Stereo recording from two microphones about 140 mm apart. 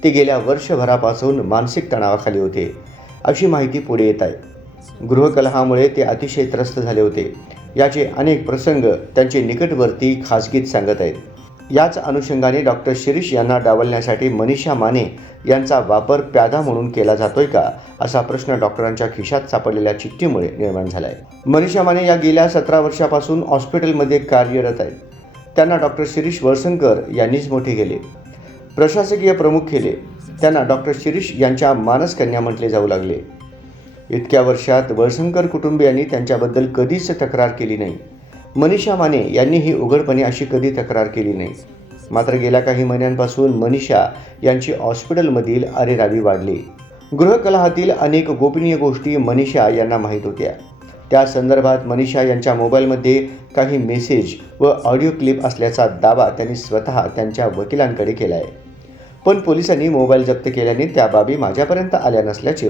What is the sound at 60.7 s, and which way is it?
Speech, 45° left (ahead or behind).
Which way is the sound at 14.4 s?
55° left (ahead or behind).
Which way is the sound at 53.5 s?
35° left (ahead or behind).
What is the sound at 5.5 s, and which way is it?
Speech, 35° left (ahead or behind).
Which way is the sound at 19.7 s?
50° left (ahead or behind).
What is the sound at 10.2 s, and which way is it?
Speech, 45° left (ahead or behind).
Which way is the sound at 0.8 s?
45° left (ahead or behind).